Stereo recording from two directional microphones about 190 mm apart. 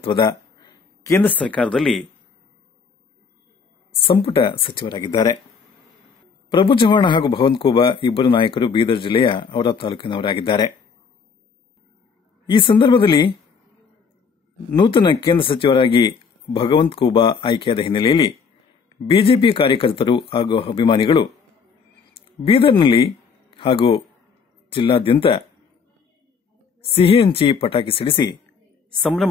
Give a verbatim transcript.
ನೇತೃತ್ವದ ಕೇಂದ್ರ ಸರ್ಕಾರದಲ್ಲಿ ಸಂಪುಟ ಸಚಿವರಾಗಿದ್ದಾರೆ. ಪ್ರಭು ಚವ್ಹಾಣ್ ಹಾಗೂ ಭವನ್ ಖೂಬಾ ಇಬ್ಬರು ನಾಯಕರು ಬೀದರ್ ಜಿಲ್ಲೆಯ ಔರಾದ್ ತಾಲೂಕಿನವರಾಗಿದ್ದಾರೆ. ಈ ಸಂದರ್ಭದಲ್ಲಿ ನೂತನ ಕೇಂದ್ರ ಸಚಿವರಾಗಿ ಭಗವಂತ್ ಖೂಬಾ ಆಯ್ಕೆಯಾದ ಹಿನ್ನೆಲೆಯಲ್ಲಿ ಬಿಜೆಪಿ ಕಾರ್ಯಕರ್ತರು ಹಾಗೂ ಅಭಿಮಾನಿಗಳು ಬೀದರ್ನಲ್ಲಿ ಹಾಗೂ ಜಿಲ್ಲಾದ್ಯಂತ ಸಿಹಿ ಹಂಚಿ ಪಟಾಕಿ ಸಿಡಿಸಿ ಸಂಭ್ರಮ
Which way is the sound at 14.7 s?
25° left (ahead or behind).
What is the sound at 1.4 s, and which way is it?
Speech, 5° left (ahead or behind).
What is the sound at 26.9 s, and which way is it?
Speech, 30° left (ahead or behind).